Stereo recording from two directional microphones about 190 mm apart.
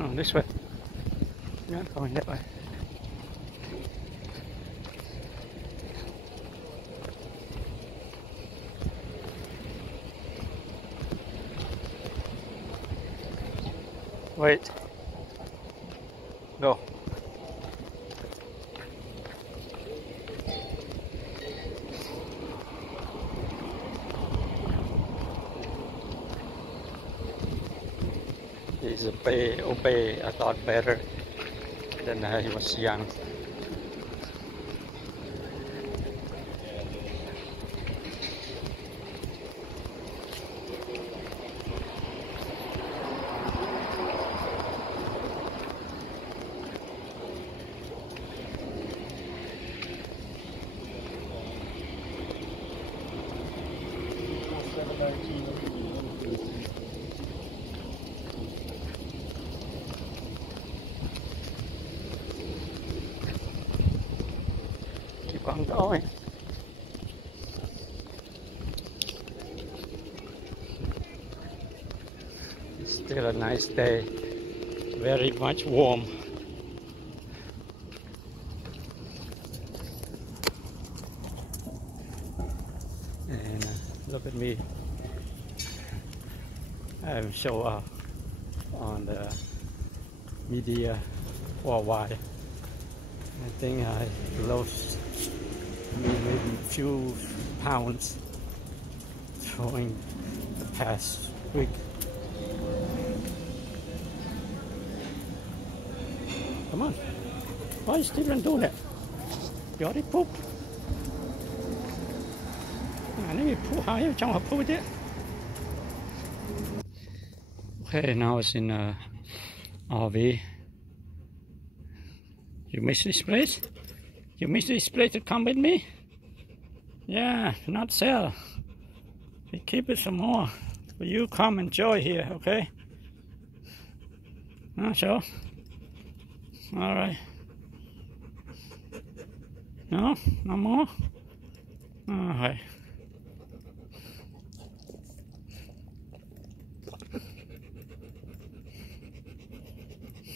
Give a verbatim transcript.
Oh, this way. Yeah, going that way. Wait. Go. He's a pay, obey a lot better than uh, he was young. Keep on going. It's still a nice day, very much warm. And uh, look at me. I'm show up on the media for a while. I think I lost maybe a few pounds during the past week. Come on. Why is Steven doing that? You already pooped. I need to poop. How you trying to poop it? Okay, now it's in uh, R V. You miss this place? You miss this place to come with me? Yeah, not sell. We keep it some more. But you come enjoy here, okay? Not sure? Alright. No? No more? Alright.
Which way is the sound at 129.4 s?
10° right (ahead or behind).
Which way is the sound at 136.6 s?
15° right (ahead or behind).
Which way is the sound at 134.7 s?
10° right (ahead or behind).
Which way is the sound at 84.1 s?
10° left (ahead or behind).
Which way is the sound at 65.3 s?
10° right (ahead or behind).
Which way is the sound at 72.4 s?
10° right (ahead or behind).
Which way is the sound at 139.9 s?
15° right (ahead or behind).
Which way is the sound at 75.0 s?
10° right (ahead or behind).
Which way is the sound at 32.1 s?
5° right (ahead or behind).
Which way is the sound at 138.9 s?
35° right (ahead or behind).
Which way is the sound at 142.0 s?
5° right (ahead or behind).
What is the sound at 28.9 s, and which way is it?
Speech, 10° right (ahead or behind).